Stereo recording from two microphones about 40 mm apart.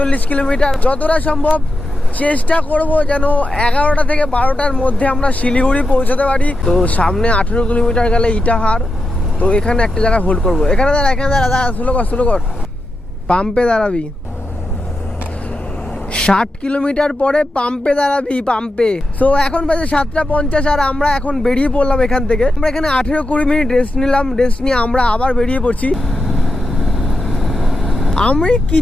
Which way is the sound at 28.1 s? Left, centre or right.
Left.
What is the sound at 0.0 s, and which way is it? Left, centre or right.
Speech, left.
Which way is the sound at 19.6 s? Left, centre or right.
Left.